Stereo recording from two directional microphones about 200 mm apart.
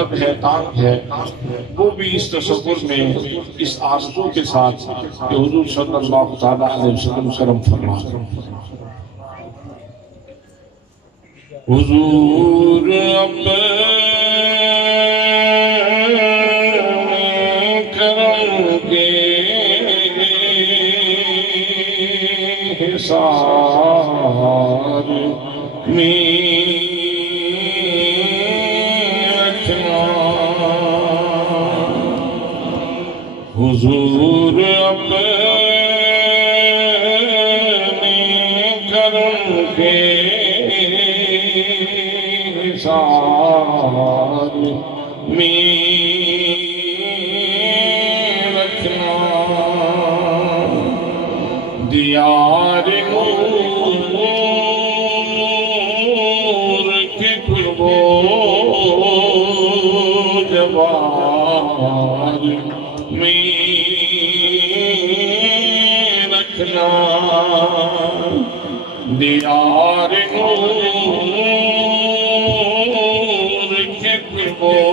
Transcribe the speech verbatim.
है, ताक है, वो भी इस तसव्वुर में इस आरज़ू के साथ कि हुज़ूर सल्लल्लाहु तआला अलैहि वसल्लम करम फरमा। हुज़ूर अपने करम के हिसार में हुज़ूर अपने करम के हिसार में रखना। दियार नूर के खुलबो जवार में रखना। दियार नूर के खुलबो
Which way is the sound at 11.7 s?
25° right (ahead or behind).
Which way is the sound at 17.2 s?
25° right (ahead or behind).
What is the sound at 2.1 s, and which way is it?
A man's voice, 25° right (ahead or behind).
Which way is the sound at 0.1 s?
25° right (ahead or behind).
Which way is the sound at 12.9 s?
25° right (ahead or behind).